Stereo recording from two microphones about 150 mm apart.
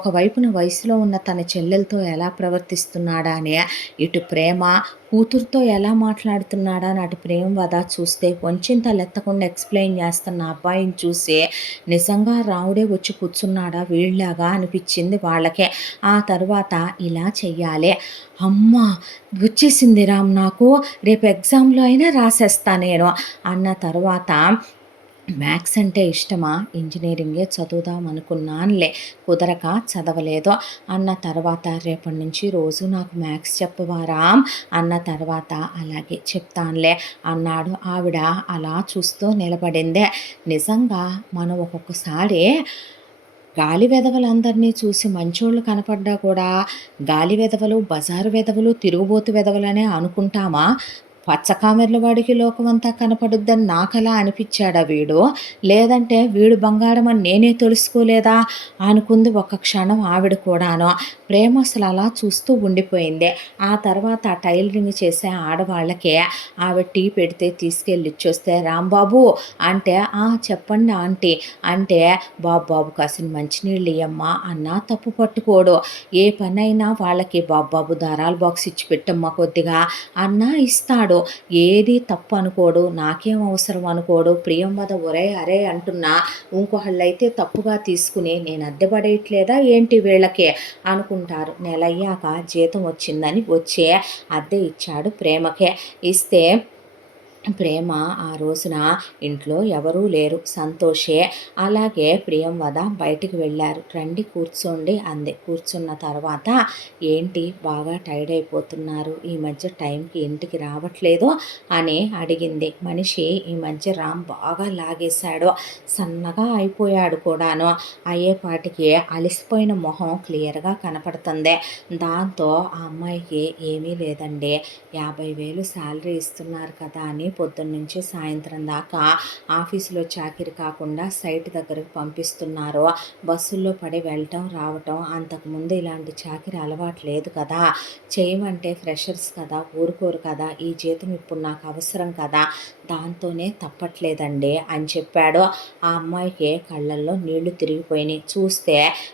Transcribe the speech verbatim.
ఒకవైపున వయసులో ఉన్న తన చెల్లెలతో ఎలా ప్రవర్తిస్తున్నాడా అని, ఇటు ప్రేమ కూతురుతో ఎలా మాట్లాడుతున్నాడా అని అటు ప్రేమ వద చూస్తే కొంచెం తలెత్తకుండా ఎక్స్ప్లెయిన్ చేస్తున్న అబ్బాయిని చూసి నిజంగా రాముడే వచ్చి కూర్చున్నాడా వీళ్ళలాగా అనిపించింది వాళ్ళకే. ఆ తర్వాత ఇలా చెయ్యాలి, అమ్మ వచ్చేసింది రామ్, నాకు రేపు ఎగ్జామ్లో అయినా రాసేస్తా నేను అన్న తర్వాత మ్యాథ్స్ అంటే ఇష్టమా, ఇంజనీరింగే చదువుదాం అనుకున్నానులే, కుదరక చదవలేదు అన్న తర్వాత రేపటి నుంచి రోజు నాకు మ్యాథ్స్ చెప్పవారా అన్న తర్వాత అలాగే చెప్తానులే అన్నాడు. ఆవిడ అలా చూస్తూ నిలబడిందే. నిజంగా మనం ఒక్కొక్కసారి గాలి వెధవలందరినీ చూసి మంచోళ్ళు కనపడ్డా కూడా గాలి వెధవలు, బజారు వెధవలు, తిరుగుబోతు వెధవలనే అనుకుంటామా? పచ్చకామెర్ల వాడికి లోకమంతా కనపడుద్దని నాకలా అనిపించాడా వీడు, లేదంటే వీడు బంగారం అని నేనే తెలుసుకోలేదా అనుకుంది ఒక క్షణం ఆవిడ కూడాను. ప్రేమ అసలు అలా చూస్తూ ఉండిపోయింది. ఆ తర్వాత టైలరింగ్ చేసే ఆడవాళ్ళకే ఆవిడ టీ పెడితే తీసుకెళ్ళి ఇచ్చొస్తే రాంబాబు అంటే ఆ చెప్పండి ఆంటీ అంటే బాబు బాబు కాసిన మంచినీళ్ళు ఇయ్యమ్మా అన్నా తప్పు పట్టుకోడు. ఏ పనైనా వాళ్ళకి బాబు బాబు దారాల బాక్స్ ఇచ్చి పెట్టమ్మా కొద్దిగా అన్నా ఇస్తాడు. ఏది తప్పు అనుకోడు, నాకేం అవసరం అనుకోడు. ప్రియం వద ఒరే అరే అంటున్నా ఇంకొకళ్ళైతే తప్పుగా తీసుకుని నేను అద్దె పడేయట్లేదా ఏంటి వీళ్ళకే అనుకుంటారు. నెల అయ్యాక జీతం వచ్చిందని వచ్చే అద్దె ఇచ్చాడు ప్రేమకే. ఇస్తే ప్రేమ ఆ రోజున ఇంట్లో ఎవరూ లేరు, సంతోషే అలాగే ప్రియం వద బయటికి వెళ్ళారు. రండి కూర్చోండి అంది. కూర్చున్న తర్వాత ఏంటి బాగా టైర్డ్ అయిపోతున్నారు, ఈ మధ్య టైంకి ఇంటికి రావట్లేదు అని అడిగింది. మనిషి ఈ మధ్య రామ్ బాగా లాగేశాడు, సన్నగా అయిపోయాడు కూడాను. అయ్యేపాటికి అలసిపోయిన మొహం క్లియర్గా కనపడుతుంది. దాంతో ఆ అమ్మాయికి ఏమీ లేదండి, యాభై వేలు శాలరీ ఇస్తున్నారు కదా అని పొద్దున్న నుంచి సాయంత్రం దాకా ఆఫీసులో చాకిరి కాకుండా సైట్ దగ్గరకు పంపిస్తున్నారు. బస్సుల్లో పడి వెళ్ళటం రావటం, అంతకుముందు ఇలాంటి చాకిరి అలవాటు లేదు కదా, చేయమంటే ఫ్రెషర్స్ కదా ఊరుకోరు కదా, ఈ జీతం ఇప్పుడు నాకు అవసరం కదా, దాంతోనే తప్పట్లేదండి అని చెప్పాడు. ఆ అమ్మాయికి కళ్ళల్లో నీళ్లు తిరిగిపోయినాయి. చూస్తే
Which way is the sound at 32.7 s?
50° right (ahead or behind).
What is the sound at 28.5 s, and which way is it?
Speech, 65° right (ahead or behind).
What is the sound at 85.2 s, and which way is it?
Speech, 70° right (ahead or behind).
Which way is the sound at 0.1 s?
50° right (ahead or behind).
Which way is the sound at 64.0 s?
65° right (ahead or behind).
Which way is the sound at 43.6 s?
55° right (ahead or behind).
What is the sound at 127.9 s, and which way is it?
A woman's voice, 60° right (ahead or behind).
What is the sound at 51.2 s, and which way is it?
Speech, 55° right (ahead or behind).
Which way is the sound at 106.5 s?
65° right (ahead or behind).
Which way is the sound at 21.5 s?
55° right (ahead or behind).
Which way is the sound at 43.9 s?
45° right (ahead or behind).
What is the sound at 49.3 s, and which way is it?
Speech, 50° right (ahead or behind).